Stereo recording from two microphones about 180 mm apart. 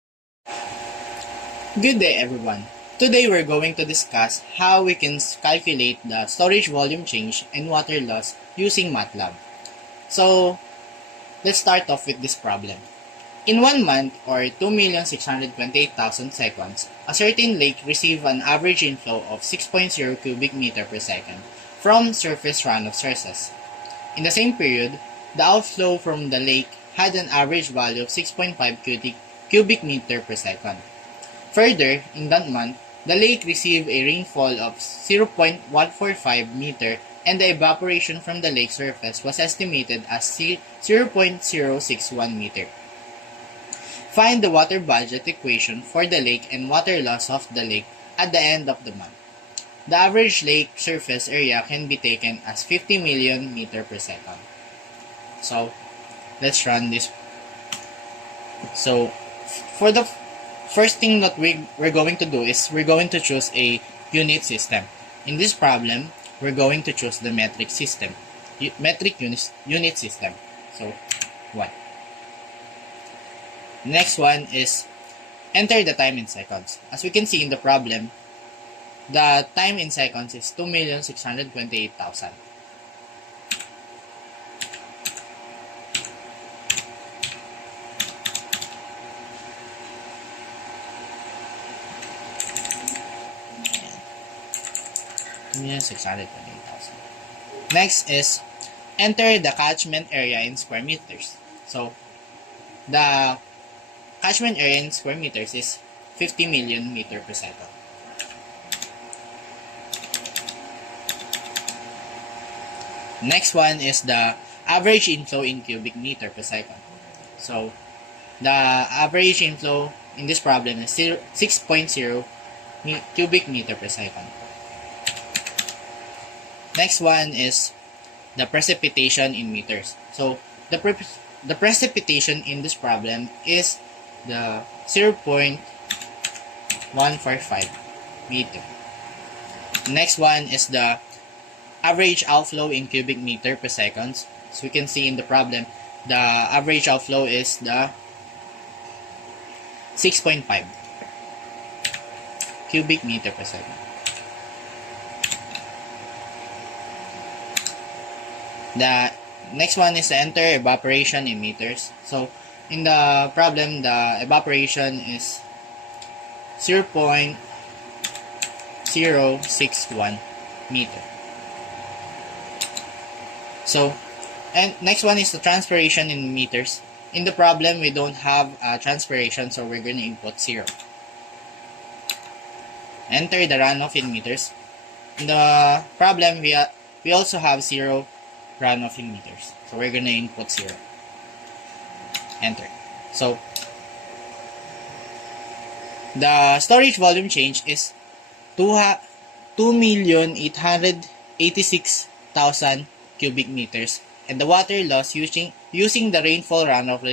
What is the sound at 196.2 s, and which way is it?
Speech, 40° left (ahead or behind).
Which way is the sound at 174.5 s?
50° left (ahead or behind).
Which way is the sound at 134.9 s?
50° left (ahead or behind).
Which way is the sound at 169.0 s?
50° left (ahead or behind).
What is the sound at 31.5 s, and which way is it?
Speech, 50° left (ahead or behind).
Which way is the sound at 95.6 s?
40° left (ahead or behind).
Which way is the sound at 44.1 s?
50° left (ahead or behind).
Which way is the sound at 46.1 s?
50° left (ahead or behind).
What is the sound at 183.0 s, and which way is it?
Speech, 45° left (ahead or behind).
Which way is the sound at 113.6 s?
45° left (ahead or behind).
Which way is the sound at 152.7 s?
50° left (ahead or behind).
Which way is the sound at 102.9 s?
45° left (ahead or behind).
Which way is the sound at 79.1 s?
45° left (ahead or behind).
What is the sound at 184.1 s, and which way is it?
Speech, 40° left (ahead or behind).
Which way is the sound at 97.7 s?
45° left (ahead or behind).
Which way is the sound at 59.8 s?
50° left (ahead or behind).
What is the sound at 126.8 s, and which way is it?
Speech, 45° left (ahead or behind).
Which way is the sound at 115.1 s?
45° left (ahead or behind).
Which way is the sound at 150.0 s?
45° left (ahead or behind).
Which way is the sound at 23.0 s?
50° left (ahead or behind).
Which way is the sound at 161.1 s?
50° left (ahead or behind).